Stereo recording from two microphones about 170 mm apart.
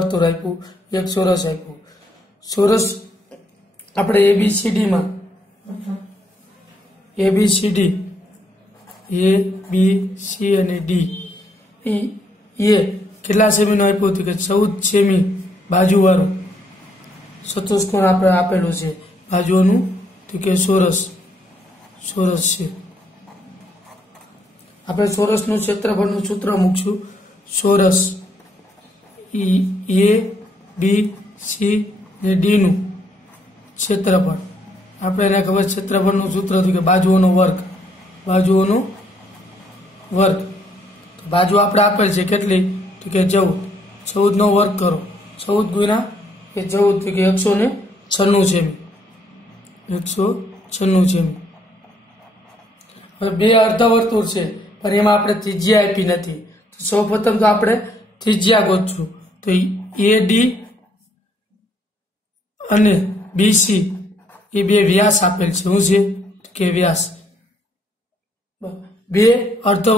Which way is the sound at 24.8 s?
20° left (ahead or behind).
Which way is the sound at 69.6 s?
40° left (ahead or behind).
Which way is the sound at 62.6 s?
50° left (ahead or behind).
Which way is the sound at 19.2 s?
45° left (ahead or behind).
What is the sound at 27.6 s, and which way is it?
Speech, 55° left (ahead or behind).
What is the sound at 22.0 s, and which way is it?
A man's voice, 45° left (ahead or behind).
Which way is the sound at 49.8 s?
45° left (ahead or behind).